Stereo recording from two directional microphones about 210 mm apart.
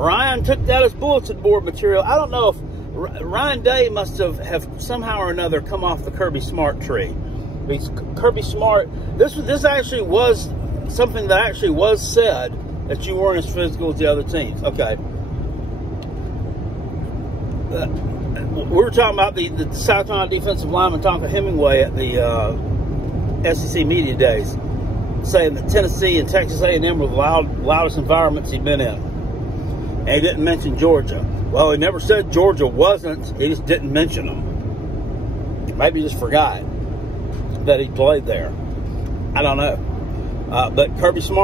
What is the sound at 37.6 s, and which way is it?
Speech, 20° right (ahead or behind).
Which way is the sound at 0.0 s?
20° right (ahead or behind).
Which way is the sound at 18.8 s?
15° right (ahead or behind).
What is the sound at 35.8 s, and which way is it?
Speech, 15° right (ahead or behind).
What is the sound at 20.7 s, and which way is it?
Speech, 20° right (ahead or behind).